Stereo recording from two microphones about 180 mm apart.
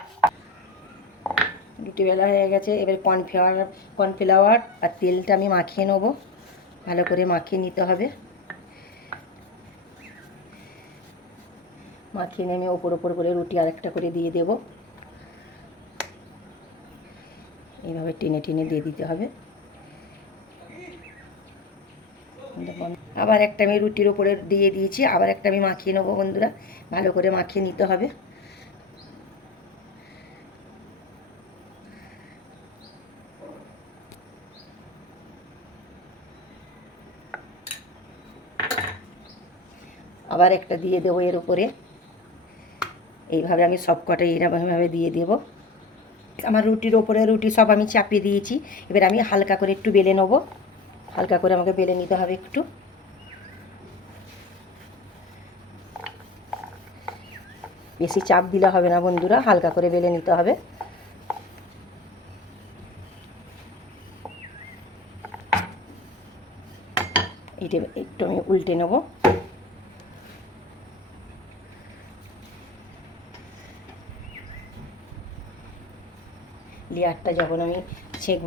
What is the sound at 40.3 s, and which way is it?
Speech, 35° left (ahead or behind).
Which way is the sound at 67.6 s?
35° left (ahead or behind).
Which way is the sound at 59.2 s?
25° left (ahead or behind).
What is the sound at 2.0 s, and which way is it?
Speech, 55° left (ahead or behind).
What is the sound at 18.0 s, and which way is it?
Speech, 60° left (ahead or behind).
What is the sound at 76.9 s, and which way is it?
A woman's voice, 55° left (ahead or behind).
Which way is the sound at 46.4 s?
45° left (ahead or behind).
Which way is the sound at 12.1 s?
30° left (ahead or behind).